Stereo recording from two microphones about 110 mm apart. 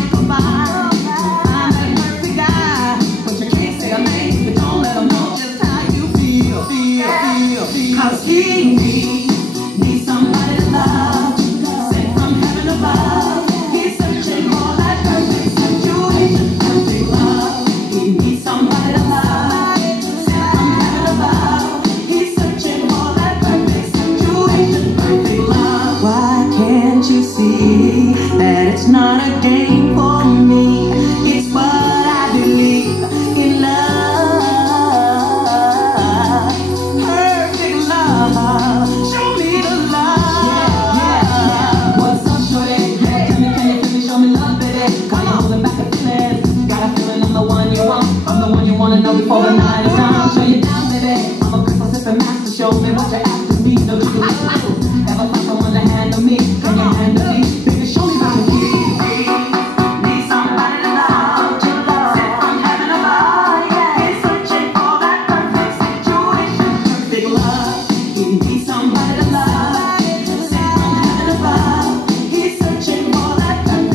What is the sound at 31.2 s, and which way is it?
Music, 35° right (ahead or behind).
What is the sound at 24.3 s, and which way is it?
Music, 35° right (ahead or behind).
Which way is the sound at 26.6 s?
35° right (ahead or behind).